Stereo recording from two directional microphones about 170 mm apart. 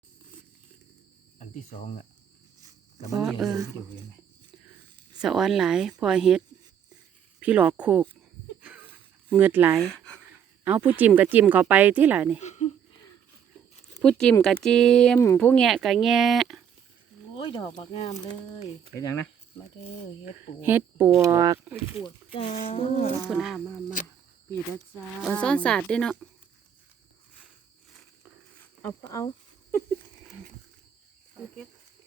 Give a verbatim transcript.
อันที่สองอ่ะกับมันเลี้ยงเดียวกันไหมสะอ้อนหลายพอเฮ็ดพี่หลอกโคกเงือดไหลเอาผู้จิ้มกับจิ้มเข้าไปที่ไหนนี่ผู้จิ้มกับจิ้มผู้แงะกับแงะโอ้ยดอกบักงามเลยเห็นยังนะมาเด้อเฮ็ดปวกเฮ็ดปวกเฮ็ดปวกจ้าคุณอามามาปีละจ้าเอาซ่อนศาสตร์ด้วยเนาะเอาเอา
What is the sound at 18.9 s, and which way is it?
Speech, 20° left (ahead or behind).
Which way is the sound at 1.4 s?
40° left (ahead or behind).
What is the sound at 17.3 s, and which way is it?
Speech, 25° left (ahead or behind).